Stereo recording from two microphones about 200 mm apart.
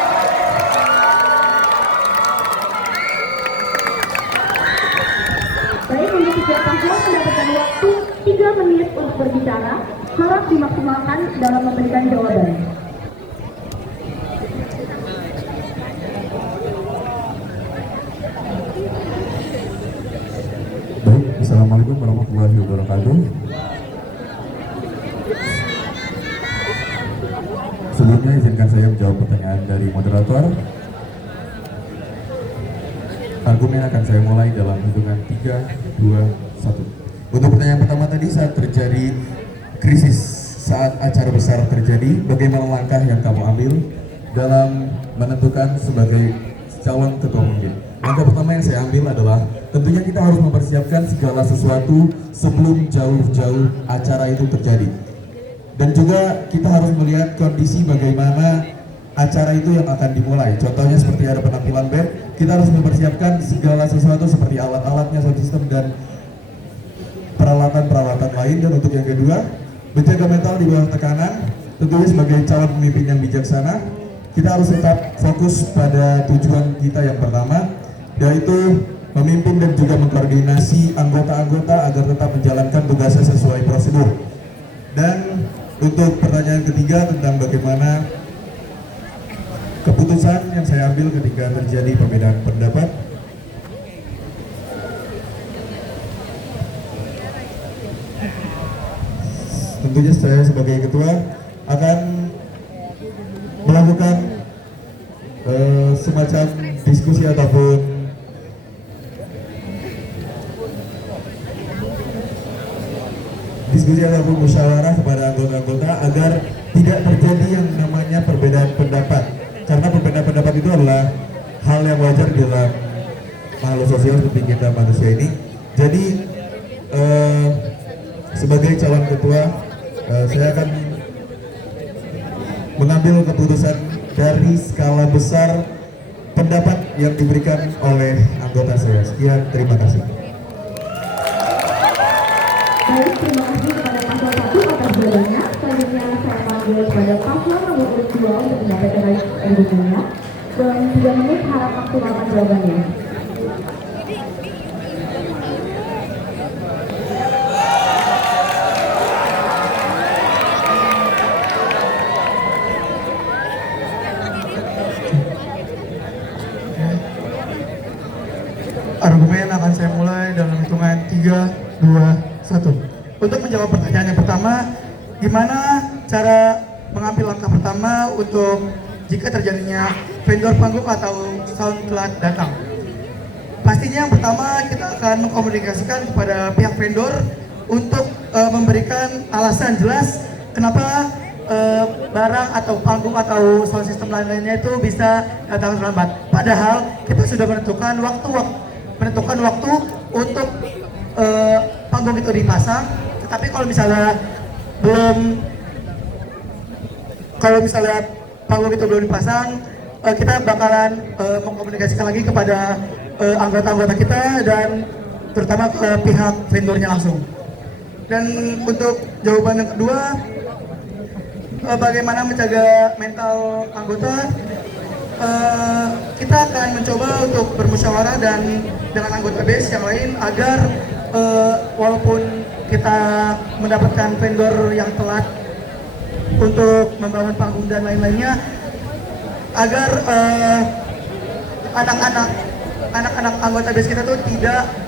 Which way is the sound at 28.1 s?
30° left (ahead or behind).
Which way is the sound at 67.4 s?
35° left (ahead or behind).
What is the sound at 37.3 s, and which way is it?
A man's voice, 30° left (ahead or behind).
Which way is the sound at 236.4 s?
5° right (ahead or behind).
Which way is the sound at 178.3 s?
5° right (ahead or behind).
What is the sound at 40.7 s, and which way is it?
A man's voice, 35° left (ahead or behind).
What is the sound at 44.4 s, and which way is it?
A man's voice, 25° left (ahead or behind).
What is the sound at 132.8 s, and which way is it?
A man's voice, 35° left (ahead or behind).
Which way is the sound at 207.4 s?
5° right (ahead or behind).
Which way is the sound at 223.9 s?
5° right (ahead or behind).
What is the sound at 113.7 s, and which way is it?
A man's voice, 35° left (ahead or behind).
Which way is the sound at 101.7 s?
35° left (ahead or behind).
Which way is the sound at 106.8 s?
35° left (ahead or behind).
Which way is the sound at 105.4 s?
35° left (ahead or behind).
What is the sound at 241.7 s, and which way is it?
Speech, 5° right (ahead or behind).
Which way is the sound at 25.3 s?
60° left (ahead or behind).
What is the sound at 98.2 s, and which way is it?
Sheep, 40° right (ahead or behind).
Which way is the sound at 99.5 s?
35° left (ahead or behind).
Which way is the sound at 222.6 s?
5° right (ahead or behind).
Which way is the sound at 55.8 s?
30° left (ahead or behind).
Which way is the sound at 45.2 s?
25° left (ahead or behind).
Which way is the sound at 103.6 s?
35° left (ahead or behind).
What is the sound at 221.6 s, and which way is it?
A man's voice, 5° right (ahead or behind).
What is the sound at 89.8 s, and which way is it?
A man's voice, 35° left (ahead or behind).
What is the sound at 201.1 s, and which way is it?
A woman's voice, 5° right (ahead or behind).